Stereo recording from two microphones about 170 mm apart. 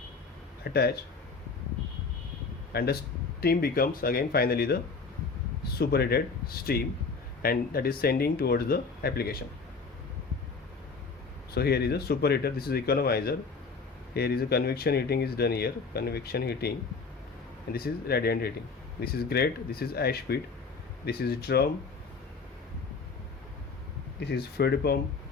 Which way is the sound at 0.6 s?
70° left (ahead or behind).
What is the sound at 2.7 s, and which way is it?
Speech, 65° left (ahead or behind).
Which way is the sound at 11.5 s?
70° left (ahead or behind).